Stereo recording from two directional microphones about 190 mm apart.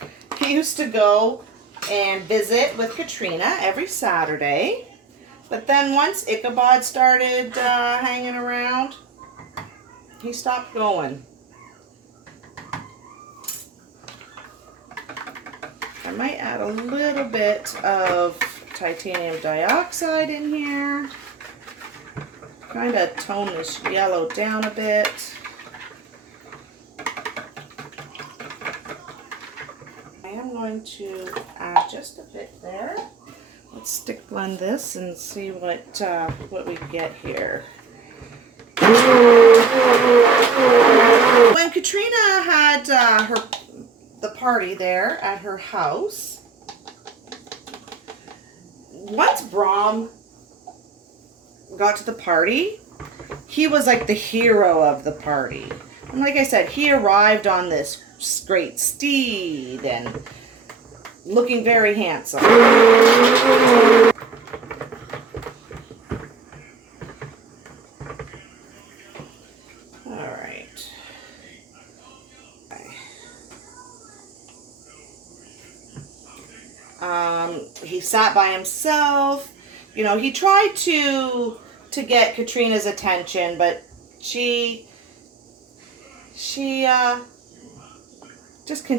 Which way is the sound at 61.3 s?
35° right (ahead or behind).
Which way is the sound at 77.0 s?
30° right (ahead or behind).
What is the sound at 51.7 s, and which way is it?
Speech, 40° right (ahead or behind).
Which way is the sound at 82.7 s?
35° right (ahead or behind).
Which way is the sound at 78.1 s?
35° right (ahead or behind).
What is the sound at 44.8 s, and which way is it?
Speech, 25° right (ahead or behind).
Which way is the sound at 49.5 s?
45° right (ahead or behind).